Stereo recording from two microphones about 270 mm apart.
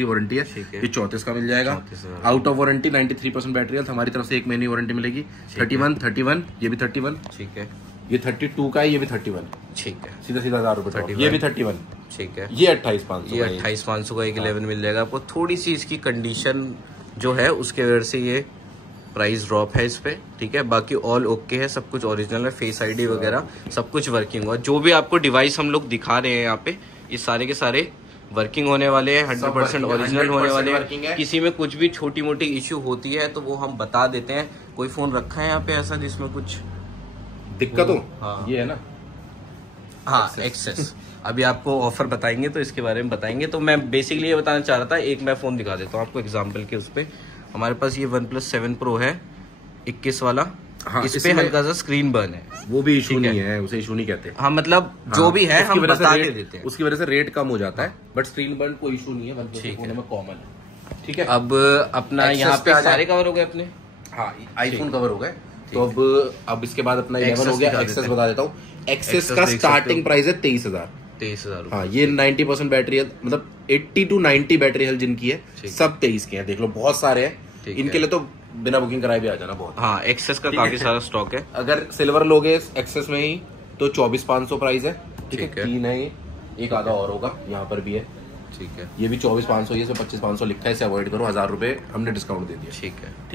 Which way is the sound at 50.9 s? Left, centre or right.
Centre.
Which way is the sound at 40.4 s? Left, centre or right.
Centre.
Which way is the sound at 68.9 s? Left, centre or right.
Centre.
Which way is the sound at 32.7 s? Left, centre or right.
Centre.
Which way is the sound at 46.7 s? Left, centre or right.
Centre.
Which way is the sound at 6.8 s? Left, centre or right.
Centre.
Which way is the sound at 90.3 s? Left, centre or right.
Left.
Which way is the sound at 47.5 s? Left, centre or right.
Centre.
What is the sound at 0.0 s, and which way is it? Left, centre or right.
Speech, centre.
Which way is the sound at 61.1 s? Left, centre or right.
Centre.